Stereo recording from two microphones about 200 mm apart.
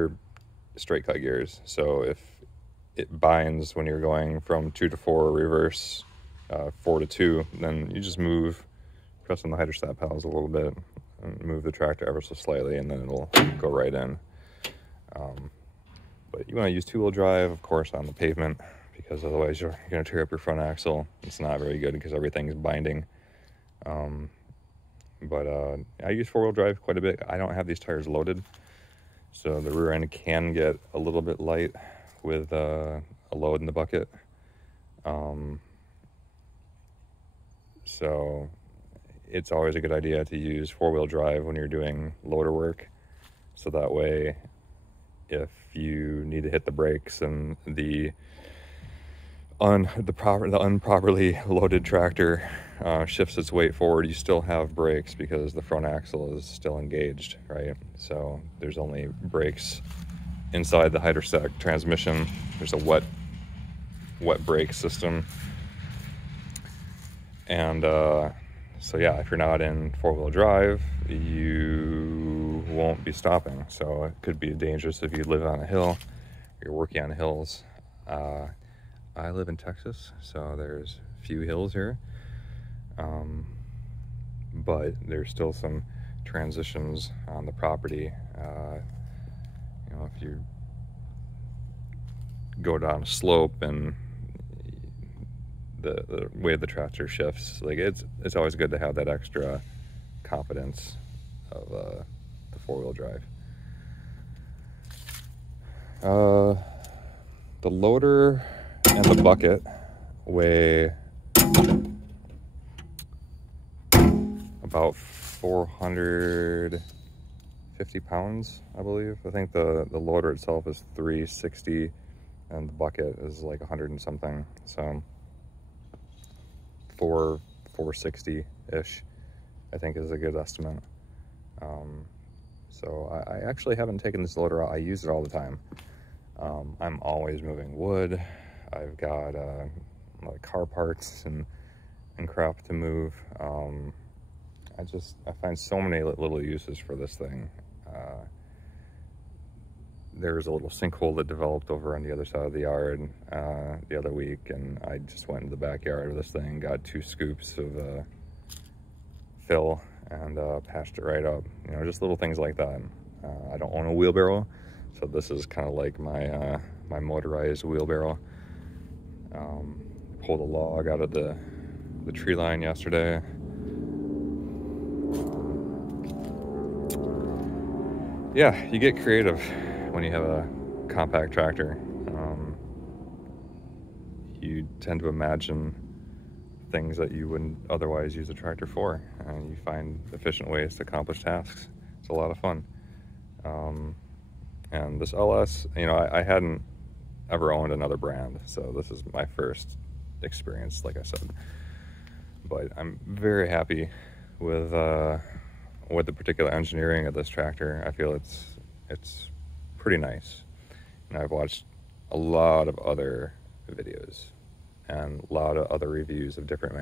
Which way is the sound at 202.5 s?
10° left (ahead or behind).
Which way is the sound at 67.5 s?
Centre (ahead or behind).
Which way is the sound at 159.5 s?
10° right (ahead or behind).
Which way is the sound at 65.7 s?
55° left (ahead or behind).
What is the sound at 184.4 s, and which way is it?
Speech, centre (ahead or behind).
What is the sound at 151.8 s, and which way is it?
Speech, 10° right (ahead or behind).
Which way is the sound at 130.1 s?
15° right (ahead or behind).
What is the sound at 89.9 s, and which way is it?
Speech, centre (ahead or behind).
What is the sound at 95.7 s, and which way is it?
Speech, 5° right (ahead or behind).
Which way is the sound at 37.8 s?
10° right (ahead or behind).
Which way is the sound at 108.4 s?
30° right (ahead or behind).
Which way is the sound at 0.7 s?
Centre (ahead or behind).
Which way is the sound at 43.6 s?
10° right (ahead or behind).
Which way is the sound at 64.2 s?
5° left (ahead or behind).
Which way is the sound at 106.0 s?
20° right (ahead or behind).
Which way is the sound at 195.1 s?
10° left (ahead or behind).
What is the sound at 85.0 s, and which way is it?
Speech, 10° left (ahead or behind).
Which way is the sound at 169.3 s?
5° left (ahead or behind).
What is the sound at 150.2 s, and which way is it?
Speech, 15° right (ahead or behind).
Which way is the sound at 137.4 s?
Centre (ahead or behind).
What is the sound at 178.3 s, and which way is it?
Speech, centre (ahead or behind).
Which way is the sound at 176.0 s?
5° right (ahead or behind).